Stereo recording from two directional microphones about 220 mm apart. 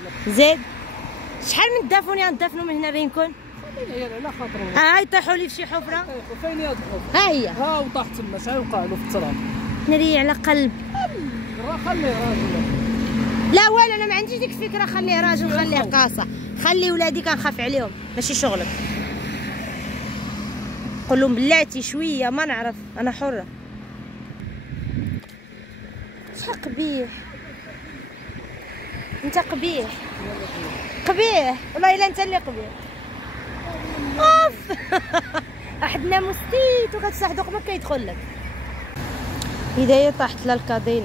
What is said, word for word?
زيد شحال من دافوني غندافنوا من هنا بينكم؟ خلينا على خاطرهم. ها يطيحوا لي فشي حفره. فين هي الحفره؟ ها هي. ها وطاح تما شحال وقع له في التراب. ناري على قلب. راه خليه راجل. لا والو انا ما عنديش ديك الفكره خليه راجل خليه قاصه. خلي ولادي كنخاف عليهم ماشي شغلك. قول لهم بلاتي شويه ما نعرف انا حره. شحال قبيح. انت قبيح. قبيح والله الا انت اللي قبيح. اوف واحد ناموستيت وكتصحدق ما كيدخل لك. هدايا طاحت لها الكادين.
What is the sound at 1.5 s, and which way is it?
Speech, 40° left (ahead or behind).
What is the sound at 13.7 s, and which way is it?
Speech, 40° left (ahead or behind).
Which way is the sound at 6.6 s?
20° left (ahead or behind).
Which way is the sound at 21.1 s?
5° left (ahead or behind).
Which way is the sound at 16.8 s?
15° left (ahead or behind).